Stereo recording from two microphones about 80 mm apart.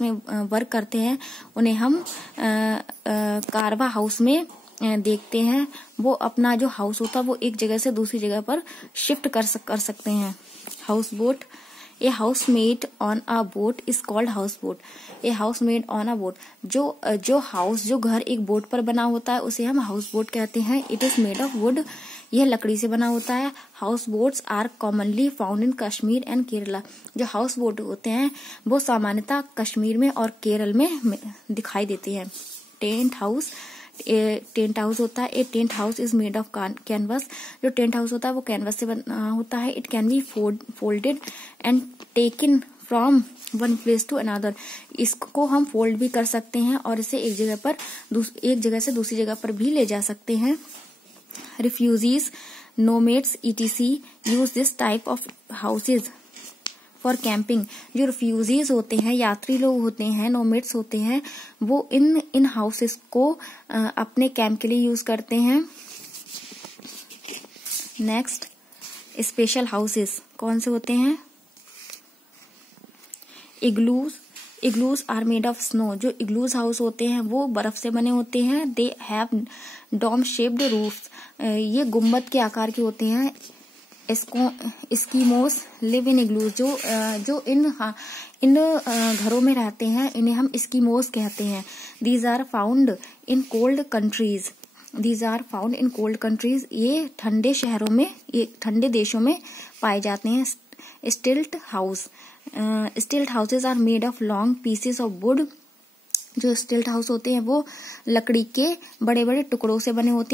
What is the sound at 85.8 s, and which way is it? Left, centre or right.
Speech, left.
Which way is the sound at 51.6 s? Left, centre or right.
Centre.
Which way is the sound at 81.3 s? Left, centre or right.
Left.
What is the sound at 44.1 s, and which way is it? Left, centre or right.
Speech, centre.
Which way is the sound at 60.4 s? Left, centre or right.
Left.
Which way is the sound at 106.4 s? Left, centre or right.
Left.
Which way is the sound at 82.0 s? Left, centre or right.
Left.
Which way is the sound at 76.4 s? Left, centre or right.
Left.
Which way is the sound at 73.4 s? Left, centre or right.
Centre.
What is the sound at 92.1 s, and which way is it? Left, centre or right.
Speech, left.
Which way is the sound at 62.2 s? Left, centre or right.
Left.